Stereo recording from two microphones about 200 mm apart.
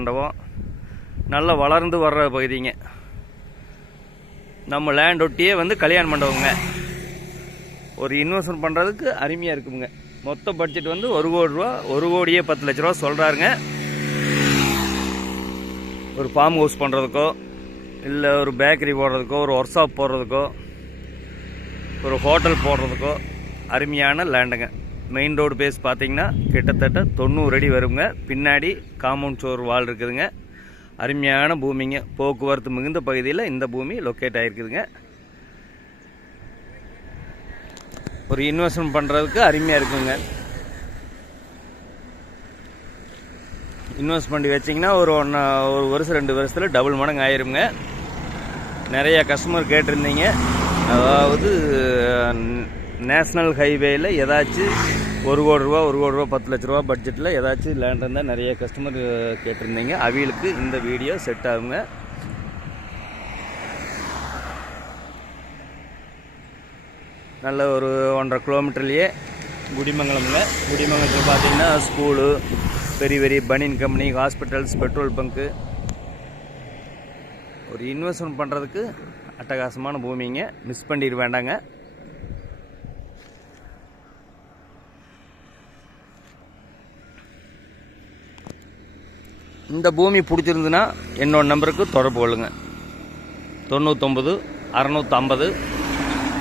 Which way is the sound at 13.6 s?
60° right (ahead or behind).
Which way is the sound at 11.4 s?
5° left (ahead or behind).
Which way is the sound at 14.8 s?
10° right (ahead or behind).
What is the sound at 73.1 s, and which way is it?
Speech, 50° right (ahead or behind).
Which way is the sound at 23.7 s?
10° right (ahead or behind).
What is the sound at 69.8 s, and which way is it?
Speech, 30° right (ahead or behind).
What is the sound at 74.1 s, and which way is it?
Speech, centre (ahead or behind).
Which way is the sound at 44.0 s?
5° left (ahead or behind).